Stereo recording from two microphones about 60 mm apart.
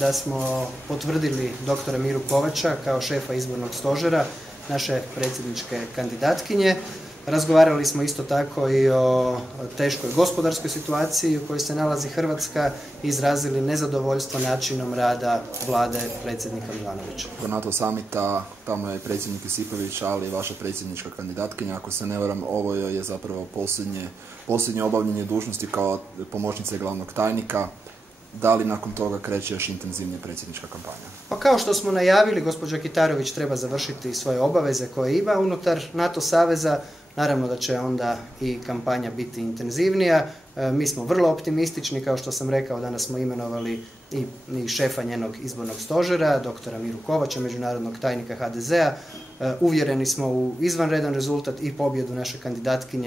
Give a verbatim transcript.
Da smo potvrdili doktora Miru Kovača kao šefa izbornog stožera, naše predsjedničke kandidatkinje. Razgovarali smo isto tako i o teškoj gospodarskoj situaciji u kojoj se nalazi Hrvatska i izrazili nezadovoljstvo načinom rada vlade predsjednika Milanovića. Do NATO samita tamo je predsjednik Josipović, ali i vaša predsjednička kandidatkinja. Ako se ne varam, ovo je zapravo posljednje, posljednje obavljanje dužnosti kao pomoćnice glavnog tajnika. Da li nakon toga kreće još intenzivnija predsjednička kampanja? Pa kao što smo najavili, gospođa Kitarović treba završiti svoje obaveze koje ima unutar NATO saveza. Naravno da će onda i kampanja biti intenzivnija. E, mi smo vrlo optimistični, kao što sam rekao, danas smo imenovali i, i šefa njenog izbornog stožera, doktora Miru Kovača, međunarodnog tajnika ha de zea. E, uvjereni smo u izvanredan rezultat i pobjedu naše kandidatkinje.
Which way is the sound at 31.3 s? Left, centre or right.
Centre.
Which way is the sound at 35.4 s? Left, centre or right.
Centre.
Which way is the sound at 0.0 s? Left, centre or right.
Centre.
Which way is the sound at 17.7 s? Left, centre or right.
Right.